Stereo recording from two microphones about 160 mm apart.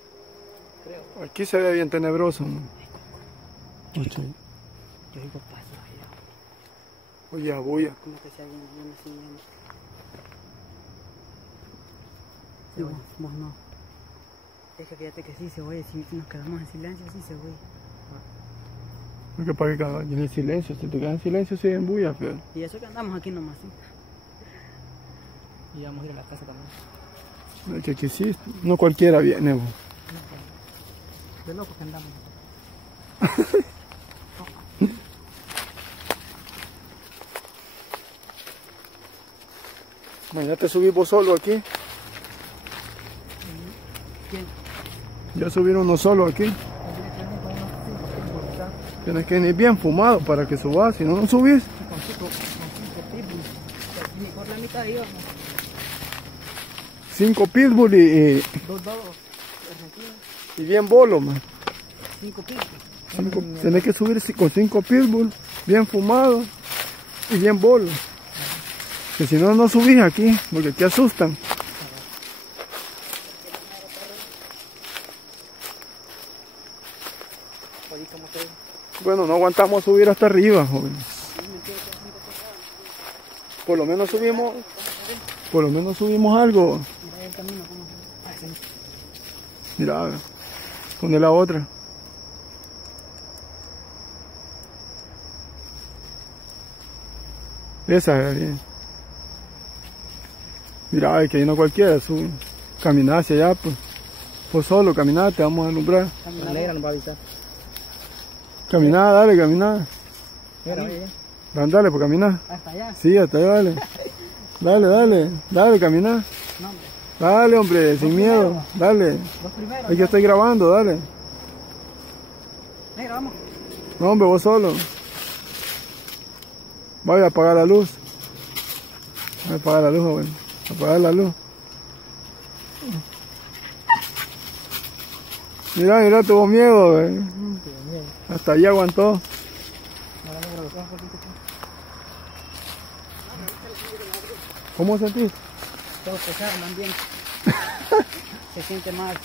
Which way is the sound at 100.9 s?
10° right (ahead or behind).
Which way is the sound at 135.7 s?
15° right (ahead or behind).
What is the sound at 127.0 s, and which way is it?
Speech, 20° right (ahead or behind).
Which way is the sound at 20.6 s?
5° right (ahead or behind).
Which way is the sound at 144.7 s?
25° right (ahead or behind).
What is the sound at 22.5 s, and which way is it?
Speech, 20° left (ahead or behind).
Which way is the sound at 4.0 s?
30° right (ahead or behind).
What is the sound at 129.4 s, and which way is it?
Speech, 20° right (ahead or behind).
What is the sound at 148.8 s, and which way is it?
Speech, 30° right (ahead or behind).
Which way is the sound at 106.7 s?
50° left (ahead or behind).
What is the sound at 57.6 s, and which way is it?
Speech, 10° left (ahead or behind).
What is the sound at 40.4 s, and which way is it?
Speech, 30° right (ahead or behind).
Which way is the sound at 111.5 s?
10° right (ahead or behind).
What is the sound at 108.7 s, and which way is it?
Speech, 30° right (ahead or behind).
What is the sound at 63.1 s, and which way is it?
Speech, 10° right (ahead or behind).